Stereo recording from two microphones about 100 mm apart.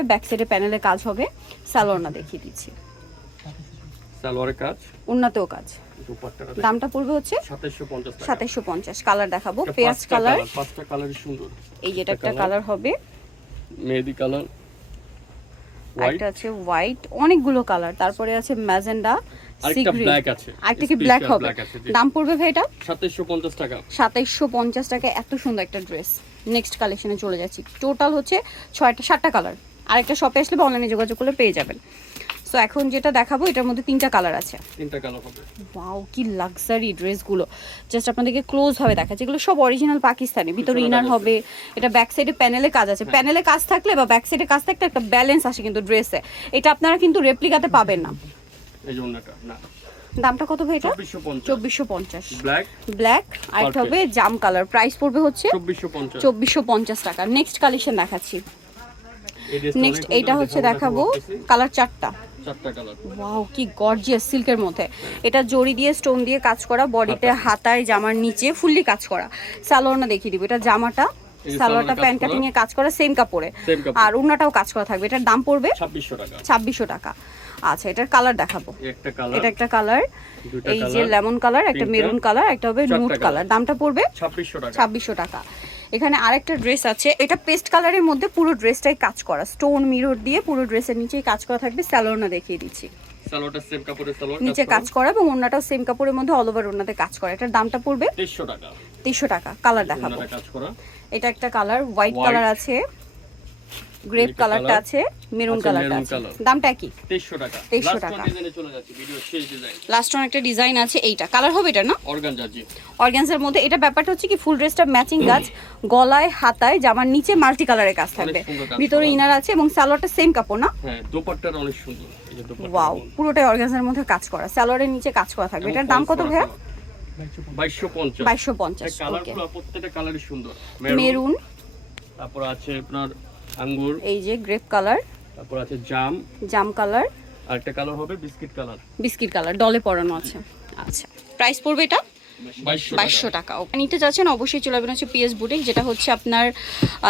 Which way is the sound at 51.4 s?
45° right (ahead or behind).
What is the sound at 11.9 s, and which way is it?
Speech, 55° right (ahead or behind).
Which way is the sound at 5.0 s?
45° right (ahead or behind).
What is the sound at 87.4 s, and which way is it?
A woman's voice, 30° right (ahead or behind).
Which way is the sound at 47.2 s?
55° right (ahead or behind).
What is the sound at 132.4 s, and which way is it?
Speech, 50° right (ahead or behind).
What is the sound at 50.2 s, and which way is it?
Speech, 40° right (ahead or behind).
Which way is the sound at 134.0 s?
45° right (ahead or behind).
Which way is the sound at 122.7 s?
30° right (ahead or behind).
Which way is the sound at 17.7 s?
40° right (ahead or behind).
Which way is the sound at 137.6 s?
25° right (ahead or behind).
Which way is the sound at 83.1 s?
40° right (ahead or behind).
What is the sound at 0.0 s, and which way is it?
Speech, 45° right (ahead or behind).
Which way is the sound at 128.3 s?
40° right (ahead or behind).